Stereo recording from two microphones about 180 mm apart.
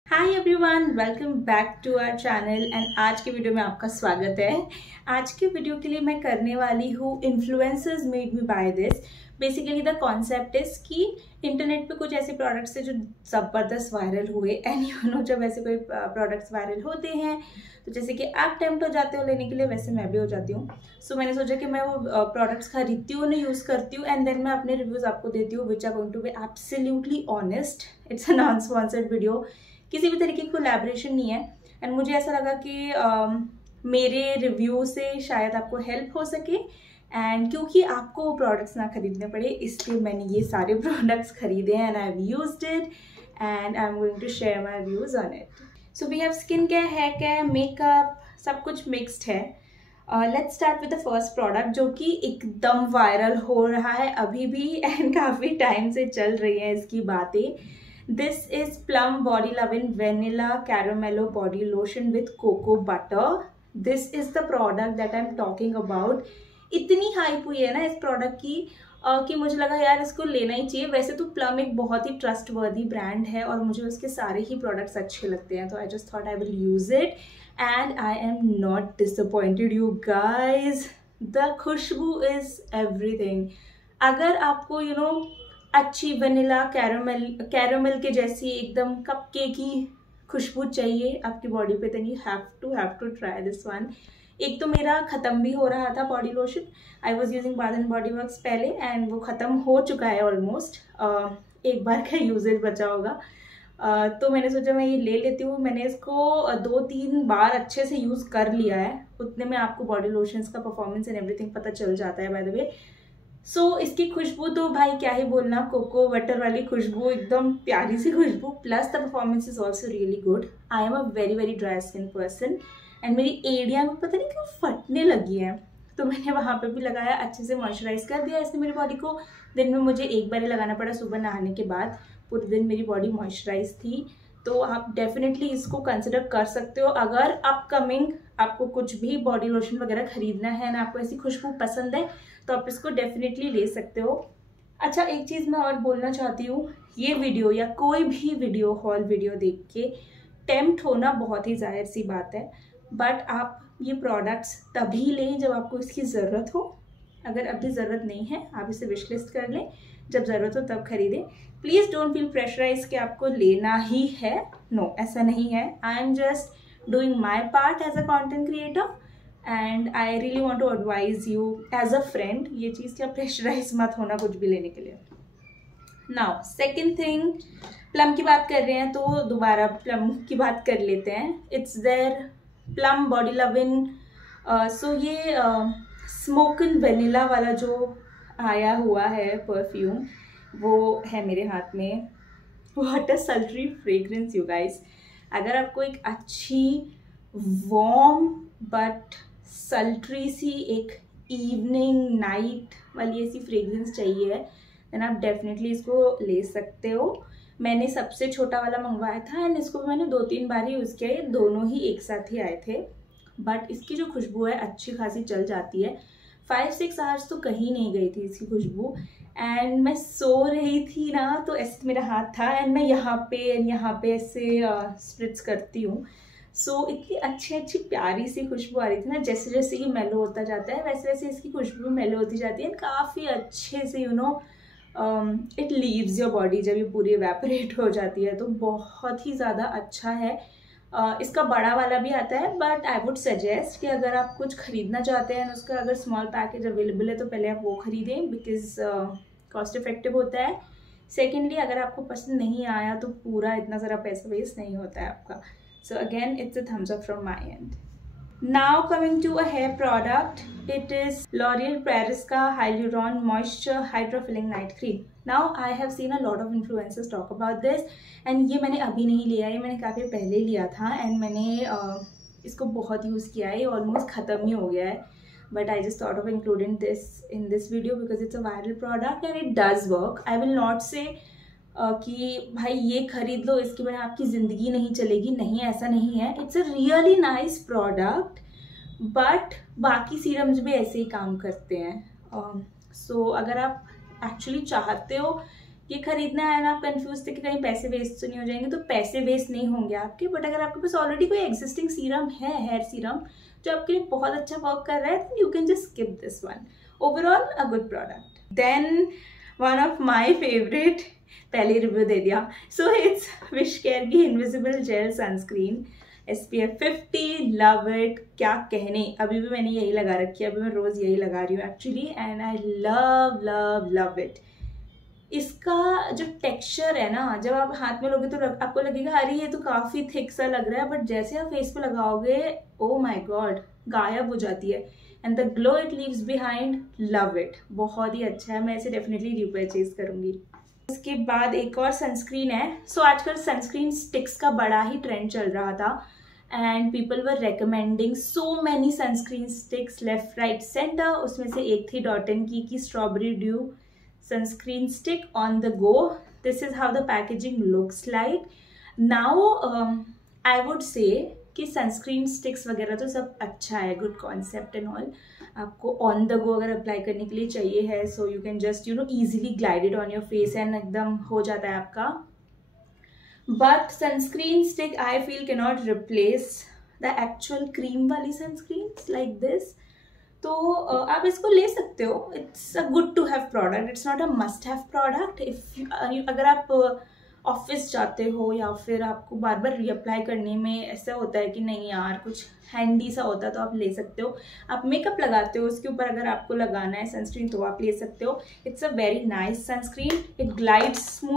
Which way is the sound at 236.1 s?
5° right (ahead or behind).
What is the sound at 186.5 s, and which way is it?
A woman's voice, 5° right (ahead or behind).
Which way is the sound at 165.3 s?
Centre (ahead or behind).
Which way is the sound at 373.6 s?
5° right (ahead or behind).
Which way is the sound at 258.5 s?
5° right (ahead or behind).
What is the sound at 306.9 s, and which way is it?
A woman's voice, centre (ahead or behind).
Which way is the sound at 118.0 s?
Centre (ahead or behind).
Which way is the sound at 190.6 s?
5° right (ahead or behind).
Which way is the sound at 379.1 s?
Centre (ahead or behind).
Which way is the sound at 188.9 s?
5° right (ahead or behind).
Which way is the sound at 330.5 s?
5° right (ahead or behind).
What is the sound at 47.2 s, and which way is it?
A woman's voice, 5° right (ahead or behind).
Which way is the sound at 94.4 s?
Centre (ahead or behind).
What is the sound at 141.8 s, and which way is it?
A woman's voice, 5° right (ahead or behind).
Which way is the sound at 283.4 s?
Centre (ahead or behind).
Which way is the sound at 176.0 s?
5° right (ahead or behind).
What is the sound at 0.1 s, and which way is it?
A woman's voice, 5° right (ahead or behind).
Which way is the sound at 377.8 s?
Centre (ahead or behind).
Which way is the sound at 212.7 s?
5° right (ahead or behind).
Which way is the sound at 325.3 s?
5° right (ahead or behind).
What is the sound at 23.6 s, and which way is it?
A woman's voice, centre (ahead or behind).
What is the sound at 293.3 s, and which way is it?
A woman's voice, centre (ahead or behind).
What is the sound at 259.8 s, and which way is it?
Speech, 5° right (ahead or behind).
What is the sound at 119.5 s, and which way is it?
A woman's voice, centre (ahead or behind).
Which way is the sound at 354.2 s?
5° right (ahead or behind).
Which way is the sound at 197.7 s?
5° right (ahead or behind).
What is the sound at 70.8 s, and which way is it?
A woman's voice, centre (ahead or behind).